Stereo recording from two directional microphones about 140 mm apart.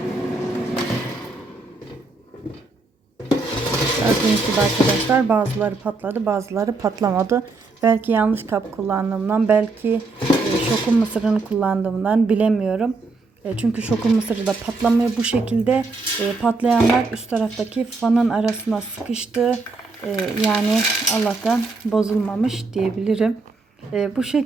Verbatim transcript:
Gördüğünüz gibi arkadaşlar bazıları patladı, bazıları patlamadı. Belki yanlış kap kullandığımdan, belki e, şokun mısırını kullandığımdan bilemiyorum. E, çünkü şokun mısırı da patlamıyor. Bu şekilde e, patlayanlar üst taraftaki fanın arasına sıkıştı. E, yani Allah'tan bozulmamış diyebilirim. E, bu şekilde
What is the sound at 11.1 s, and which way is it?
Speech, 5° right (ahead or behind).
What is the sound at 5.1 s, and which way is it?
Speech, 10° right (ahead or behind).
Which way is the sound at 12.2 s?
10° right (ahead or behind).